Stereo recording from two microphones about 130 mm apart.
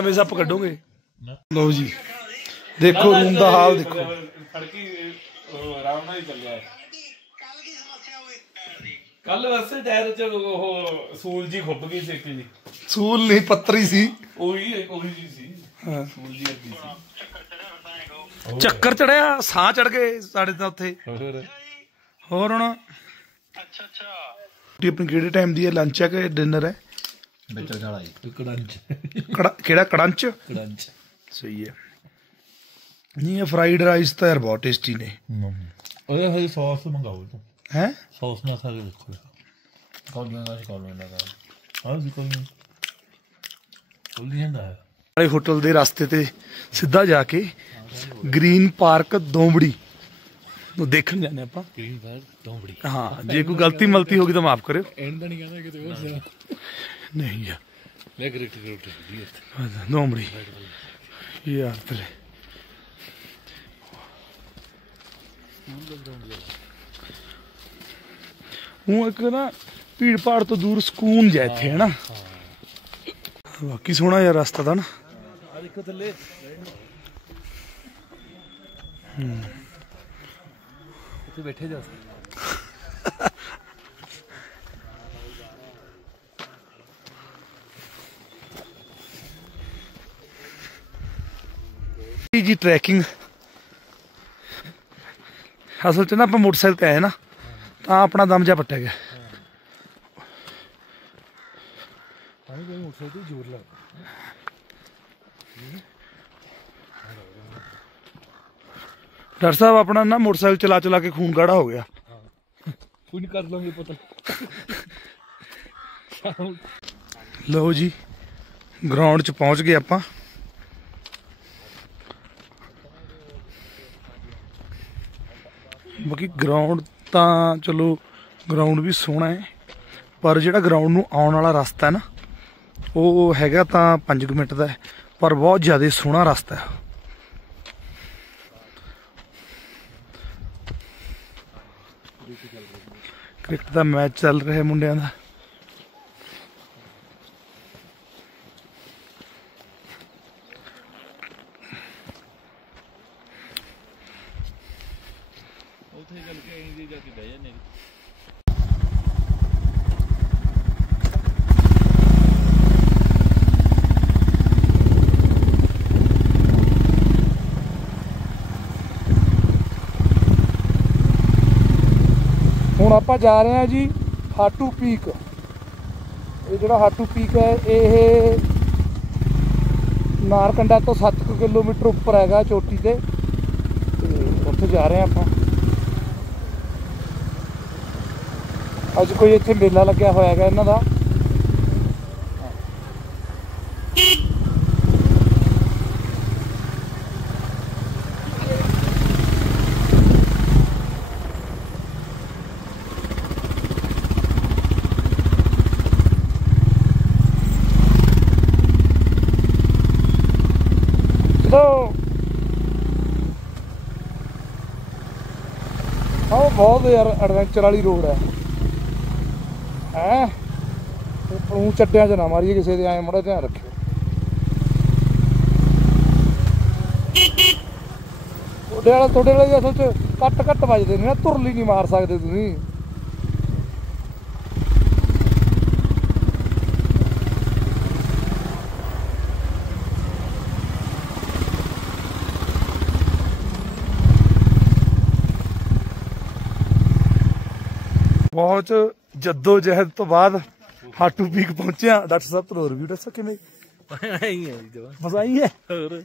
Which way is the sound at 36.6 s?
90° right.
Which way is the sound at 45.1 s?
20° right (ahead or behind).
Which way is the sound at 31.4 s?
15° right (ahead or behind).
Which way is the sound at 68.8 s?
35° right (ahead or behind).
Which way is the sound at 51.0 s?
40° right (ahead or behind).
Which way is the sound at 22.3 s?
15° right (ahead or behind).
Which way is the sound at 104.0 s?
Centre (ahead or behind).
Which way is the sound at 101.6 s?
30° right (ahead or behind).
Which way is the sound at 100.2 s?
25° right (ahead or behind).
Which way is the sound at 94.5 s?
15° right (ahead or behind).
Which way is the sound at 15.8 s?
Centre (ahead or behind).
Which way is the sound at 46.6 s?
20° right (ahead or behind).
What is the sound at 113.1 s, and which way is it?
Speech, 90° left.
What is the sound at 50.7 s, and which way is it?
Speech, 20° right (ahead or behind).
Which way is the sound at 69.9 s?
35° right (ahead or behind).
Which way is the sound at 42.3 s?
5° right (ahead or behind).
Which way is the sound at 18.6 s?
5° left (ahead or behind).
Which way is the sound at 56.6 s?
5° right (ahead or behind).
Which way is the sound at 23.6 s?
15° right (ahead or behind).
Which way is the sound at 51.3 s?
25° right (ahead or behind).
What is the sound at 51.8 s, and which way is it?
Speech, 80° right.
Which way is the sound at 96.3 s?
15° right (ahead or behind).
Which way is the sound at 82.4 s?
5° right (ahead or behind).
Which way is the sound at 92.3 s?
10° right (ahead or behind).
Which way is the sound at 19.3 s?
5° right (ahead or behind).